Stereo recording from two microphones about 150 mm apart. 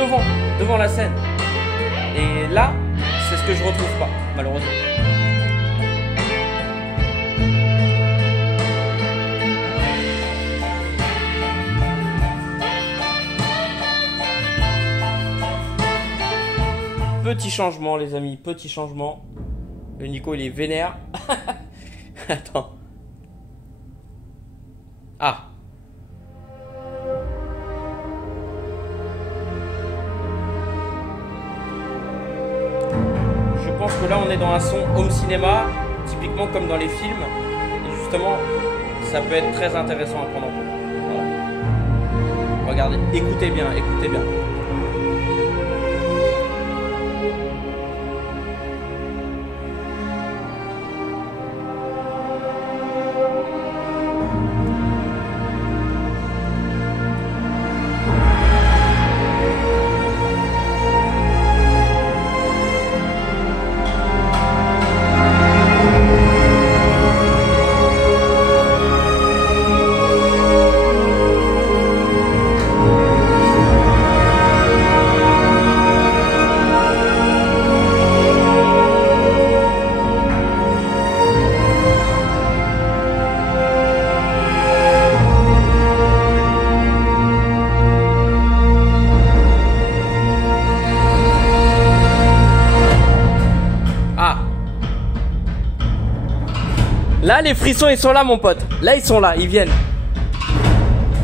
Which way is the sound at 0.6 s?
5° right (ahead or behind).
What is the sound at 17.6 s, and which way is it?
Speech, 25° left (ahead or behind).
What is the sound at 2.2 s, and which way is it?
Music, 5° right (ahead or behind).